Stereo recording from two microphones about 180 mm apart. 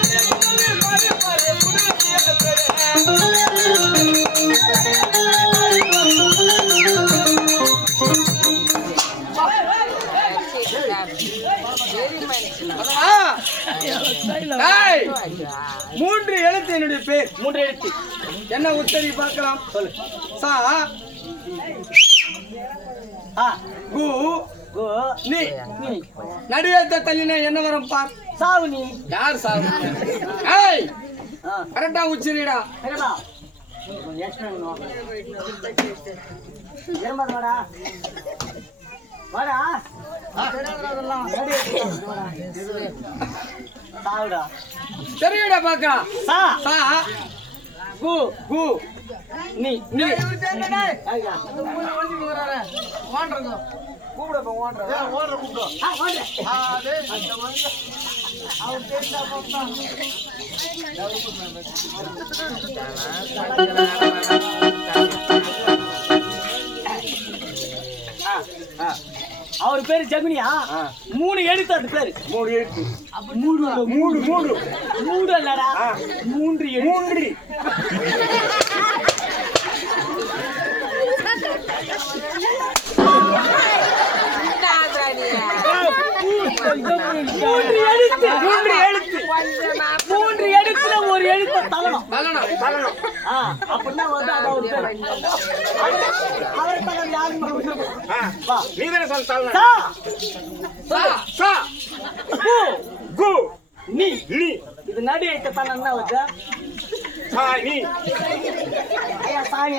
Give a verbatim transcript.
மூன்று எழுத்து என்னுடைய பேர். மூன்று எழுத்து என்ன உத்தரி பார்க்கலாம் சொல்லு. சா கு நீ நடுவேத்த தள்ளினா என்ன வரும் பார். சாவு நீ யார் சாவு? ஏய் கரெக்டா உச்சரிடா. வாடா தெரியுடா பாக்கா. சா சா கு கு நீ நீ ஐயா வந்து வராரே வாண்டறங்க கூப்பிட போ வாண்டற ஏ வாண்டற கூப்பிடு ஆ வாண்டற ஆ அதே அந்த வந்து அவ பேசா போறா ஆ ஆ அவர் பேரு ஜெமினியா. மூணு எழுத்து அது பேரு. மூணு எழுத்து மூணு மூணு மூணு மூணு இல்லடா மூன்று மூன்று மூன்று எழுத்து மூன்று எழுத்துல ஒரு எழுத்து தள்ளணும் தள்ளணும் தள்ளணும். அப்படின்னா வந்து அது ஒரு பேர். அவர் தள்ளம் யாரு? வா நீ தான சொல்ல தள்ளணும். சா சா கு கு நீ நீ இது நடி ஐட்ட தள்ளனா வந்து சா நீ ஐயா சாணி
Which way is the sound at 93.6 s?
15° left (ahead or behind).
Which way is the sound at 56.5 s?
20° right (ahead or behind).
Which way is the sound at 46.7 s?
10° left (ahead or behind).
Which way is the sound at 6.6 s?
10° right (ahead or behind).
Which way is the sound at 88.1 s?
10° left (ahead or behind).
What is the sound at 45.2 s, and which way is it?
Speech, 5° left (ahead or behind).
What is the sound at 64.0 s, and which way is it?
Speech, centre (ahead or behind).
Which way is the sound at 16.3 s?
10° left (ahead or behind).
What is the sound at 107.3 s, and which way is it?
Speech, centre (ahead or behind).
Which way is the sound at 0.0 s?
15° right (ahead or behind).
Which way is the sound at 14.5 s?
5° left (ahead or behind).